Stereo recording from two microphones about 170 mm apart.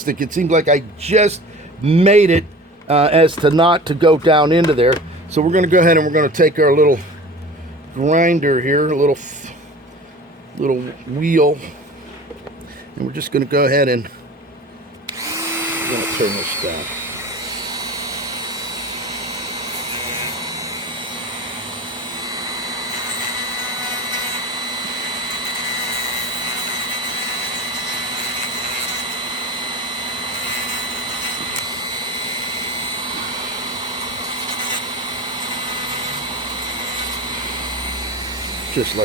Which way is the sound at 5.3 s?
45° right (ahead or behind).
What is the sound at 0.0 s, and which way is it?
A man's voice, 55° right (ahead or behind).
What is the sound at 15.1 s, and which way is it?
Drill, 20° right (ahead or behind).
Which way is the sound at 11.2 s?
55° right (ahead or behind).